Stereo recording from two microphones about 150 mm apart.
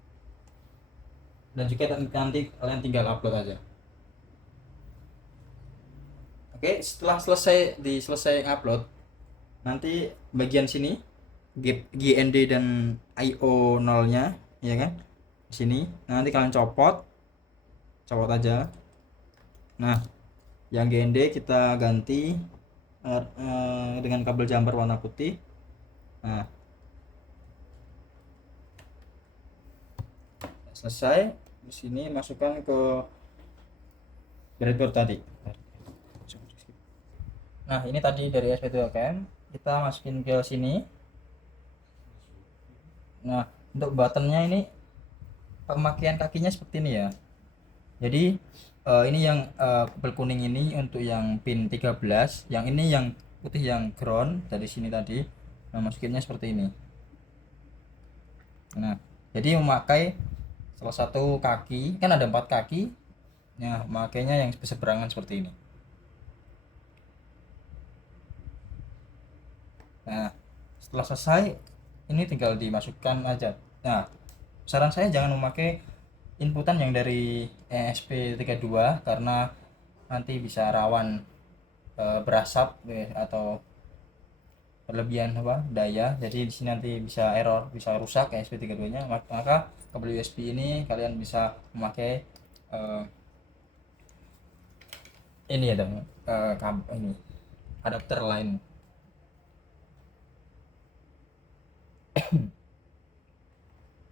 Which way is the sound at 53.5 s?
90° left.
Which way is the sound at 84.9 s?
65° left (ahead or behind).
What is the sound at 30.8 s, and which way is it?
Speech, 60° left (ahead or behind).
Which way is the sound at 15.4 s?
90° left.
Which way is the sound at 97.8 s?
55° left (ahead or behind).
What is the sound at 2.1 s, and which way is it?
A man's voice, 45° left (ahead or behind).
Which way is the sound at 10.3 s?
70° left (ahead or behind).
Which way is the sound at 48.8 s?
70° left (ahead or behind).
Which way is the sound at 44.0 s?
35° left (ahead or behind).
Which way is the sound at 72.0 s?
75° left (ahead or behind).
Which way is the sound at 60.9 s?
60° left (ahead or behind).